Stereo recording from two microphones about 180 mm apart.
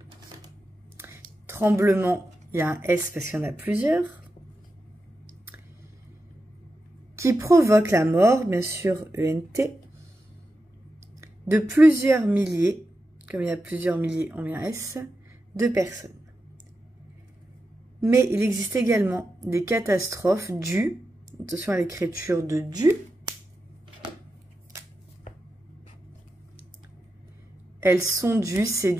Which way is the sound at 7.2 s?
15° right (ahead or behind).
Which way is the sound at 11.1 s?
10° right (ahead or behind).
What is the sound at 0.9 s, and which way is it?
Speech, 15° right (ahead or behind).